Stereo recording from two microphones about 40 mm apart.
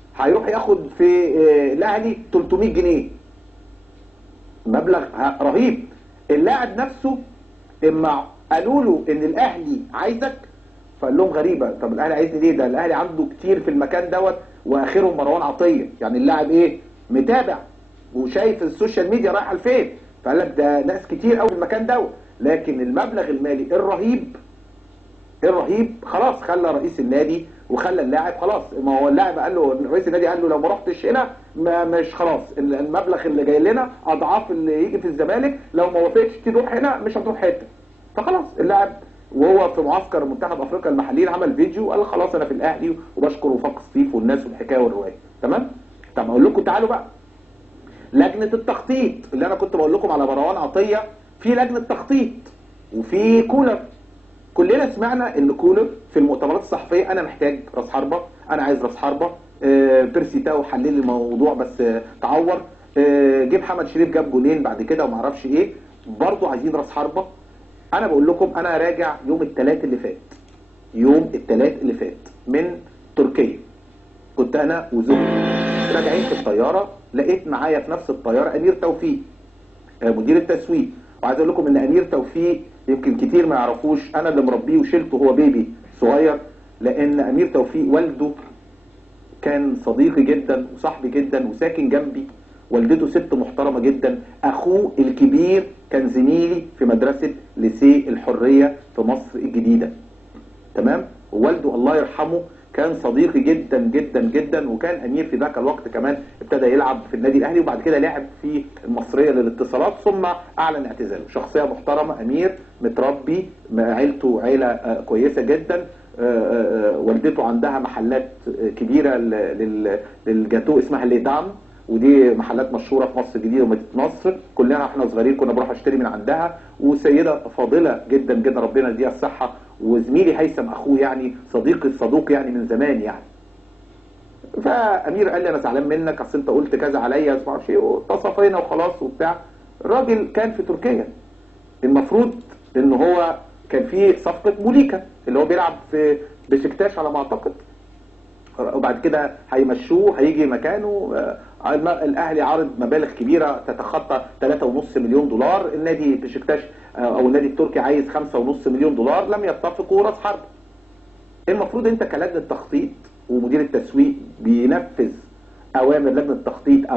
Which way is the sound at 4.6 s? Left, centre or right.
Right.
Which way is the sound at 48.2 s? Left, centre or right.
Right.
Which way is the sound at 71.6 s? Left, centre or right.
Right.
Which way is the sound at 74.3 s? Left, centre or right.
Right.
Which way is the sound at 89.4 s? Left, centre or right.
Right.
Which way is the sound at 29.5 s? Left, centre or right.
Right.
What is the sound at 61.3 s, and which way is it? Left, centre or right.
Speech, right.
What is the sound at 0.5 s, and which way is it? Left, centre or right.
A man's voice, right.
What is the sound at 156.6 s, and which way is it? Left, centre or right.
A man's voice, right.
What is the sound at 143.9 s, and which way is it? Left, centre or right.
A man's voice, right.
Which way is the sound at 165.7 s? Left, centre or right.
Right.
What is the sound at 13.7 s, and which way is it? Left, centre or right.
A man's voice, right.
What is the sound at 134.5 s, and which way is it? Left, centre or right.
A man's voice, right.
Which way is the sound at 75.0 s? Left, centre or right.
Right.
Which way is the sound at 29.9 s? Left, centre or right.
Right.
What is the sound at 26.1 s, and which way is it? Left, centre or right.
Speech, right.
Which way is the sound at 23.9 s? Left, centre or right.
Right.